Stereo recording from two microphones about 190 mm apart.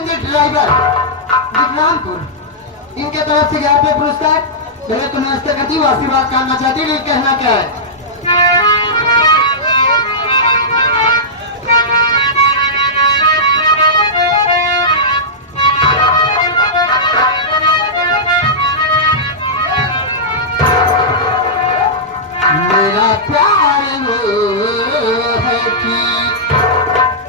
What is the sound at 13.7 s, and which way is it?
Music, 20° left (ahead or behind).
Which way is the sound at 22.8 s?
25° left (ahead or behind).